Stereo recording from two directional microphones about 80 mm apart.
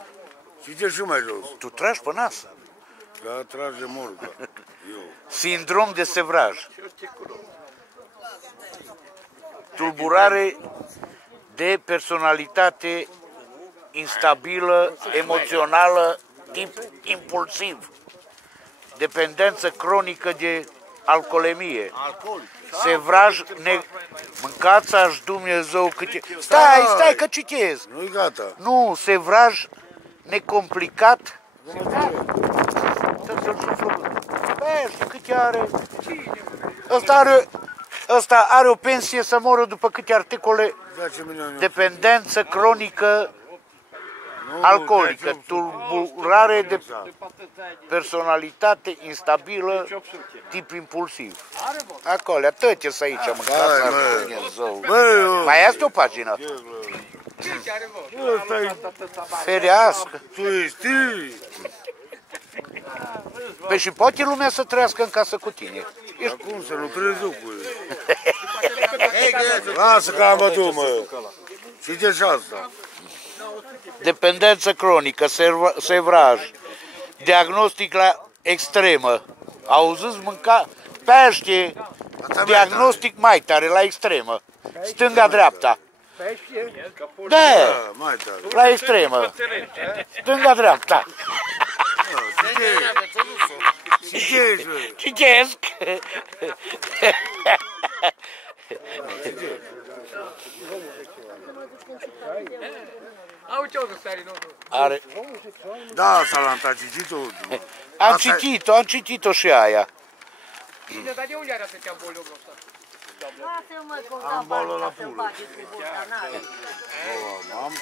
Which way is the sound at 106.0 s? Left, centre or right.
Left.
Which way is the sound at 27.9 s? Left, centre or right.
Left.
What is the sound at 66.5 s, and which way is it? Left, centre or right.
Speech, centre.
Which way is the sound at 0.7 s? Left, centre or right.
Left.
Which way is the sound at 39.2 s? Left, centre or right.
Centre.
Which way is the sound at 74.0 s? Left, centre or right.
Centre.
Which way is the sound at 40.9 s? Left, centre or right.
Left.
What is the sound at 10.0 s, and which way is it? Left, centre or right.
Speech, centre.